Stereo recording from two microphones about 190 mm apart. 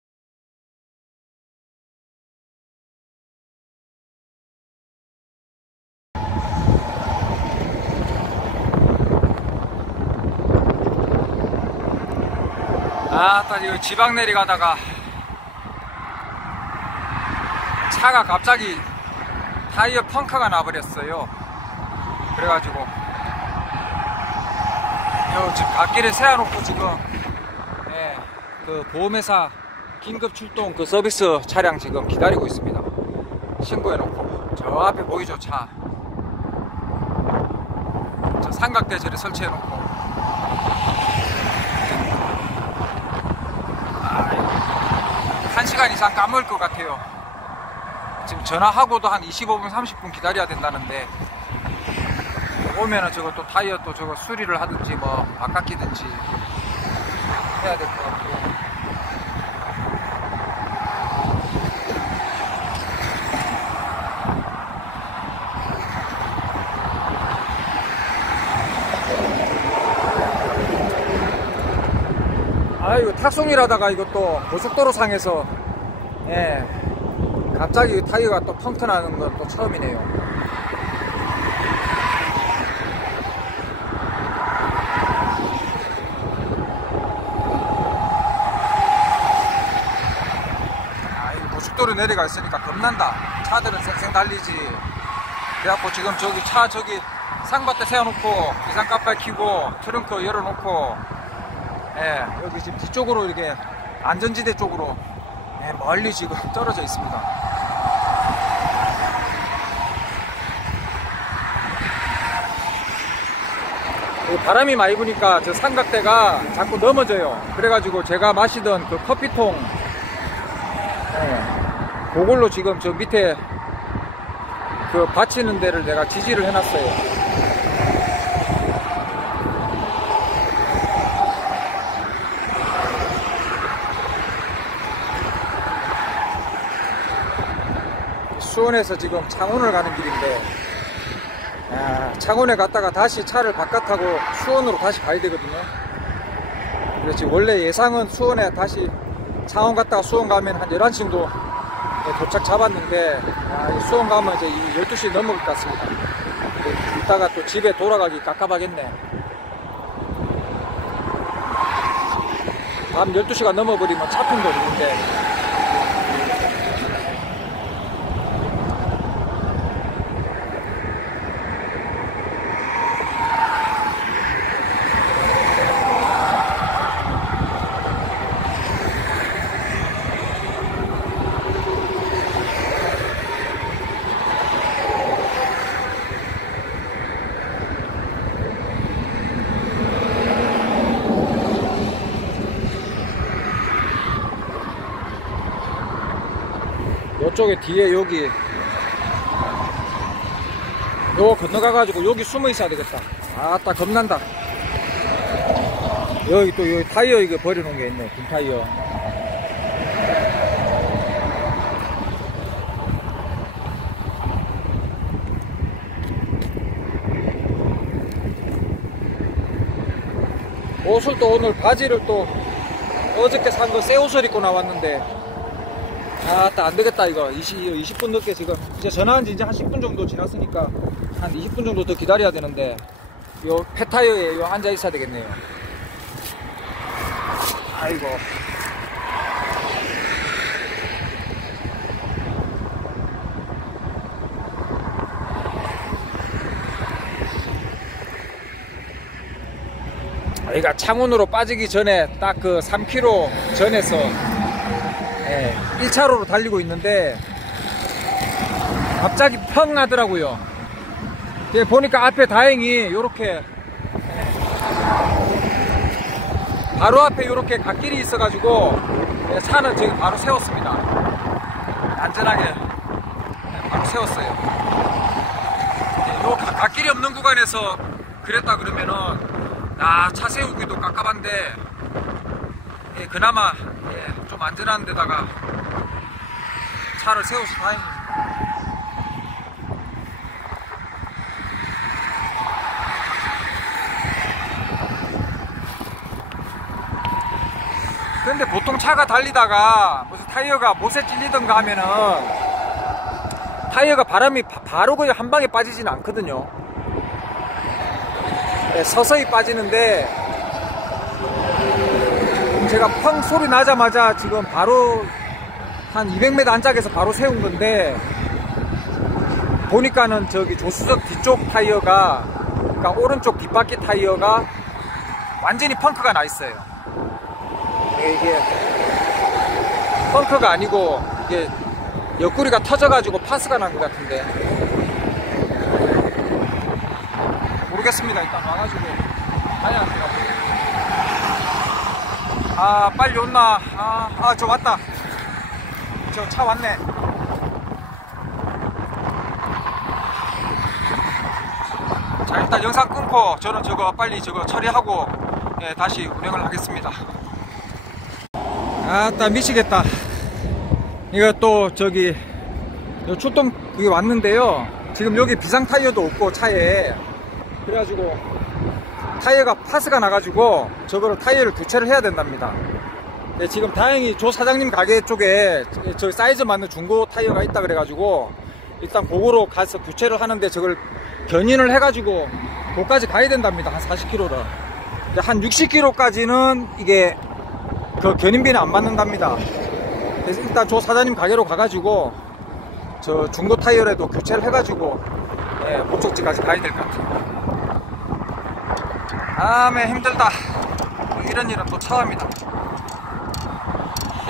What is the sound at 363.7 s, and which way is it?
Speech, 20° left (ahead or behind).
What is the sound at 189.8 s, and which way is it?
Vehicle, 60° right (ahead or behind).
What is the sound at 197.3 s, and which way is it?
Speech, 25° left (ahead or behind).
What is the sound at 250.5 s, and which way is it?
Speech, centre (ahead or behind).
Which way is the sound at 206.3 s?
20° left (ahead or behind).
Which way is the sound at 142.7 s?
15° left (ahead or behind).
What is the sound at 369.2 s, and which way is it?
Speech, 20° left (ahead or behind).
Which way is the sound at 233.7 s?
20° left (ahead or behind).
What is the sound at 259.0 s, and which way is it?
Speech, 10° left (ahead or behind).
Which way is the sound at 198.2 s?
65° right (ahead or behind).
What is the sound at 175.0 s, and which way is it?
Vehicle, 65° left (ahead or behind).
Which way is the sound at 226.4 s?
30° left (ahead or behind).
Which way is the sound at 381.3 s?
Centre (ahead or behind).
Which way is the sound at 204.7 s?
50° right (ahead or behind).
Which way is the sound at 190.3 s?
50° right (ahead or behind).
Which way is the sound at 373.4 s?
30° left (ahead or behind).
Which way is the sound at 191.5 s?
30° left (ahead or behind).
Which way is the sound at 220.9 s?
30° left (ahead or behind).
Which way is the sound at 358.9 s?
Centre (ahead or behind).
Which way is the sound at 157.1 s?
25° left (ahead or behind).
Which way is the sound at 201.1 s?
25° left (ahead or behind).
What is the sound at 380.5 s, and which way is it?
Speech, 20° left (ahead or behind).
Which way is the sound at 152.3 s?
25° left (ahead or behind).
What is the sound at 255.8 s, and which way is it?
Speech, 15° left (ahead or behind).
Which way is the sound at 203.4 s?
20° left (ahead or behind).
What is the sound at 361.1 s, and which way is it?
Speech, centre (ahead or behind).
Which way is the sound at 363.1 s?
35° left (ahead or behind).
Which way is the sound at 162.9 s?
30° left (ahead or behind).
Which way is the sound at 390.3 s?
20° left (ahead or behind).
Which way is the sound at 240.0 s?
65° right (ahead or behind).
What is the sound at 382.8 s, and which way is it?
Speech, 25° left (ahead or behind).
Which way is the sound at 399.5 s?
Centre (ahead or behind).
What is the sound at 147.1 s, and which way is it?
Speech, 20° left (ahead or behind).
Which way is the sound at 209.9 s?
50° right (ahead or behind).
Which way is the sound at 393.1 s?
20° left (ahead or behind).